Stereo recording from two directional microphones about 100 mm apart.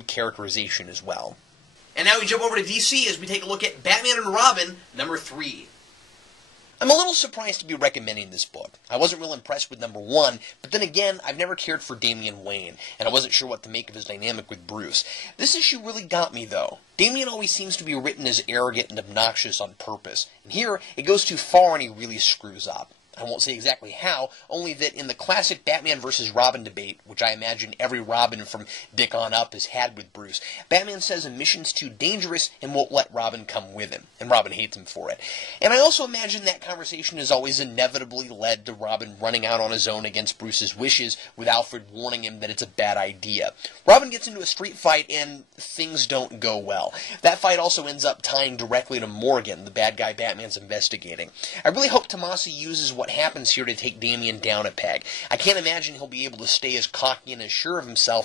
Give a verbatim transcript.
characterization as well. And now we jump over to D C as we take a look at Batman and Robin, number three. I'm a little surprised to be recommending this book. I wasn't real impressed with number one, but then again, I've never cared for Damian Wayne, and I wasn't sure what to make of his dynamic with Bruce. This issue really got me, though. Damian always seems to be written as arrogant and obnoxious on purpose, and here, it goes too far and he really screws up. I won't say exactly how, only that in the classic Batman versus Robin debate, which I imagine every Robin from Dick on up has had with Bruce, Batman says a mission's too dangerous and won't let Robin come with him, and Robin hates him for it. And I also imagine that conversation has always inevitably led to Robin running out on his own against Bruce's wishes, with Alfred warning him that it's a bad idea. Robin gets into a street fight and things don't go well. That fight also ends up tying directly to Morgan, the bad guy Batman's investigating. I really hope Tomasi uses what happens here to take Damian down a peg. I can't imagine he'll be able to stay as cocky and as sure of himself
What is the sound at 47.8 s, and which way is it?
Speech, 15° left (ahead or behind).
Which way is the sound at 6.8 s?
15° left (ahead or behind).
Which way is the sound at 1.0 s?
30° left (ahead or behind).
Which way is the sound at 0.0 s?
20° left (ahead or behind).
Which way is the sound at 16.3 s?
30° left (ahead or behind).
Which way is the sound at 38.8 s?
20° left (ahead or behind).